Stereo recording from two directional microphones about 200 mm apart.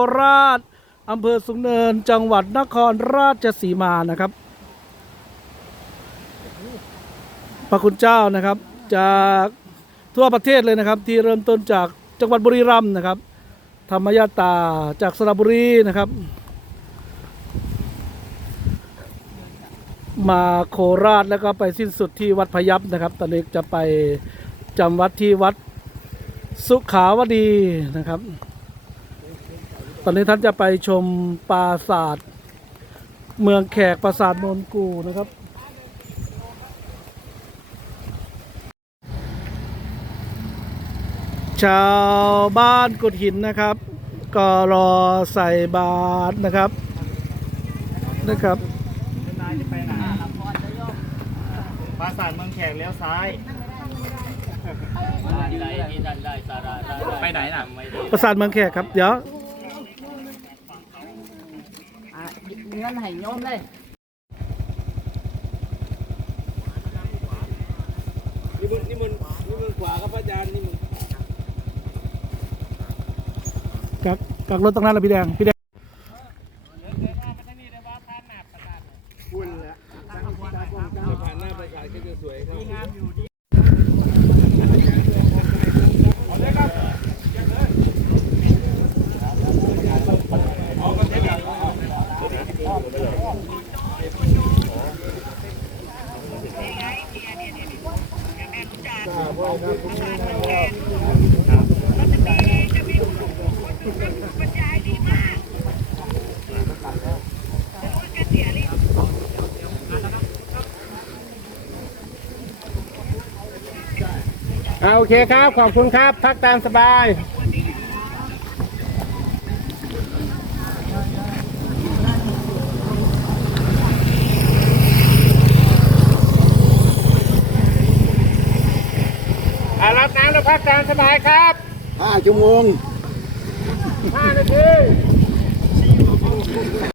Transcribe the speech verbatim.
ราชอำเภอสูงเนินจังหวัดนครราชสีมานะครับพระคุณเจ้านะครับจากทั่วประเทศเลยนะครับที่เริ่มต้นจากจังหวัดบุรีรัมย์นะครับธรรมยาตาจากสระบุรีนะครับมาโคราชแล้วก็ไปสิ้นสุดที่วัดพยัพนะครับตอนนี้จะไปจำวัดที่วัดสุขาวดีนะครับตอนนี้ท่านจะไปชมปราสาทเมืองแขกปราสาทโนนกูนะครับชาวบ้านกุดหินนะครับก็รอใส่บาตรนะครับนะครับปราสาทเมืองแขกเลี้ยวซ้ายไปไหนน่ะปราสาทเมืองแขกครับเดี๋ยวเงินให้โยมเลยนี่มึงนี่มึงนี่มึงขวาครับพระอาจารย์นี่มึงกักกักรถตรงนั้นละพี่แดงพี่แดงโอเคครับขอบคุณครับพักตามสบายรับน้ำแล้วพักตามสบายครับห้าชั่วโมงห้านาที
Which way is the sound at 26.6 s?
5° right (ahead or behind).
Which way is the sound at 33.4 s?
5° right (ahead or behind).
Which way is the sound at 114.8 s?
70° left (ahead or behind).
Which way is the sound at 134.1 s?
30° left (ahead or behind).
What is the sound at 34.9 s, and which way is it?
Speech, 25° right (ahead or behind).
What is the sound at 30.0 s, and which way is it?
Speech, 10° right (ahead or behind).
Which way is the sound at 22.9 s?
5° right (ahead or behind).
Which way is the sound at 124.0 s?
35° left (ahead or behind).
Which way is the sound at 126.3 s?
25° right (ahead or behind).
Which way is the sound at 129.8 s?
45° left (ahead or behind).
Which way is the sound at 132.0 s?
30° right (ahead or behind).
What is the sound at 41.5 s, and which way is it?
Speech, centre (ahead or behind).